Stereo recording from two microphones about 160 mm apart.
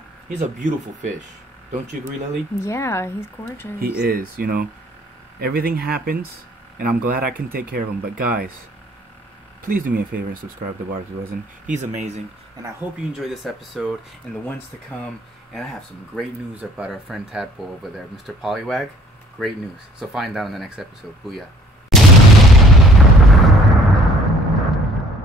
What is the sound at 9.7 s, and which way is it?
Speech, 60° right (ahead or behind).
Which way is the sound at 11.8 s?
50° right (ahead or behind).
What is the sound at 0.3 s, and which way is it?
Speech, 50° right (ahead or behind).